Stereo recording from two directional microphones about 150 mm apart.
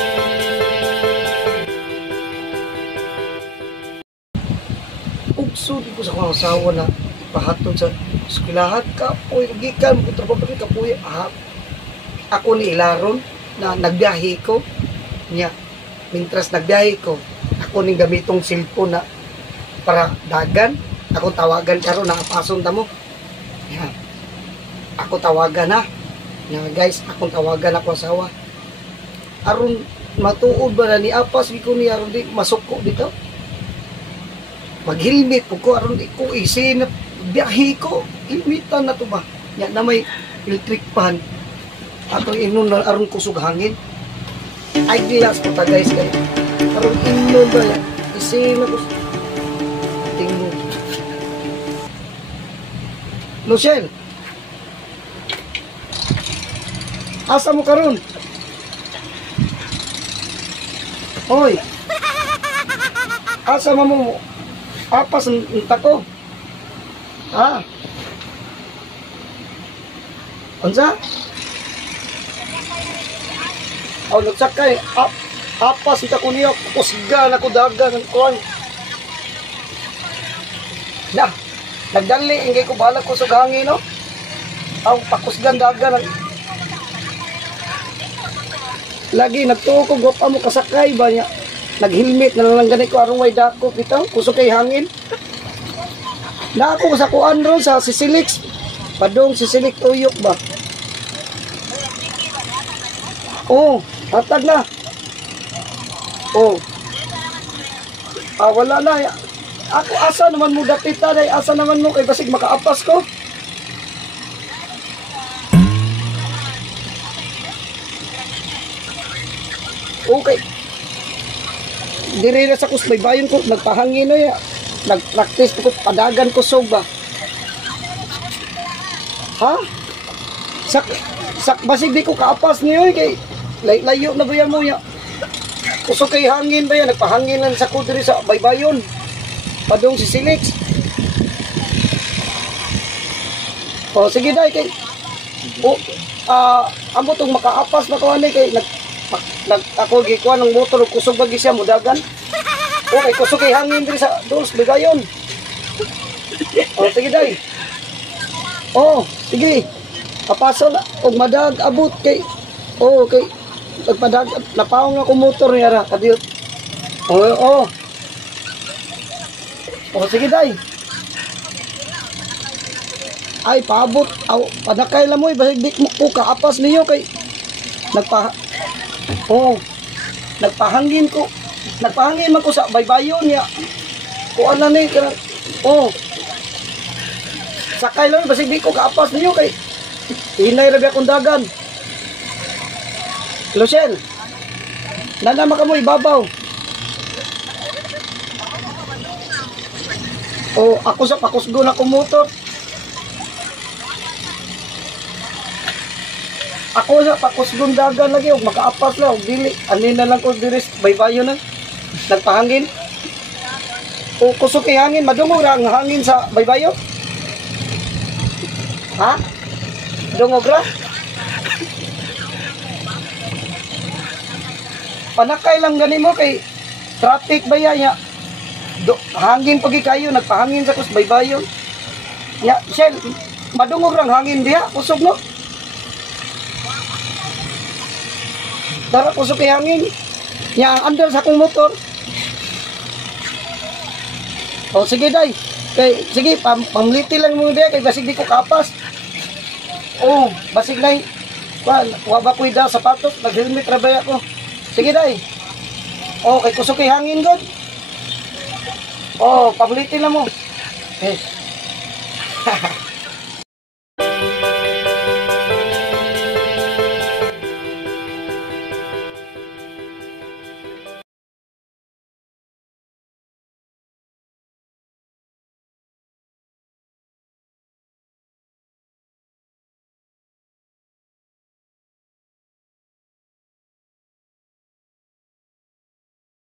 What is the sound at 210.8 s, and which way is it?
Speech, 5° right (ahead or behind).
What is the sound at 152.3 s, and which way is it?
Speech, centre (ahead or behind).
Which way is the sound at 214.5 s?
10° right (ahead or behind).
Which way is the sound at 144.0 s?
20° right (ahead or behind).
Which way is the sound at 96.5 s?
10° right (ahead or behind).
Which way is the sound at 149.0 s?
10° right (ahead or behind).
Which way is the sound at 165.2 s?
15° right (ahead or behind).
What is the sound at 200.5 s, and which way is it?
A man's voice, 20° right (ahead or behind).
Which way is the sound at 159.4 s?
20° right (ahead or behind).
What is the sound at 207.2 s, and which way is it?
Speech, 10° right (ahead or behind).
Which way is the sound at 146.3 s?
5° right (ahead or behind).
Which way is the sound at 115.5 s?
Centre (ahead or behind).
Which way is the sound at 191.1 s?
20° right (ahead or behind).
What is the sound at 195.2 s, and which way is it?
A man's voice, 20° right (ahead or behind).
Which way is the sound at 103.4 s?
20° right (ahead or behind).